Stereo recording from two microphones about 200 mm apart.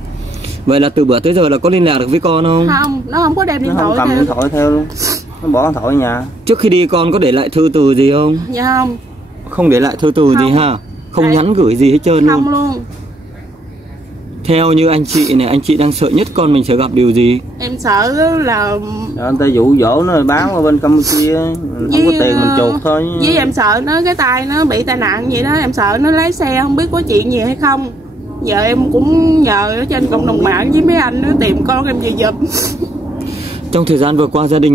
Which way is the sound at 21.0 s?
15° right (ahead or behind).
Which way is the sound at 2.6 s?
15° right (ahead or behind).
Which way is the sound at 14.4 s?
30° right (ahead or behind).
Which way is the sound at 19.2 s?
15° left (ahead or behind).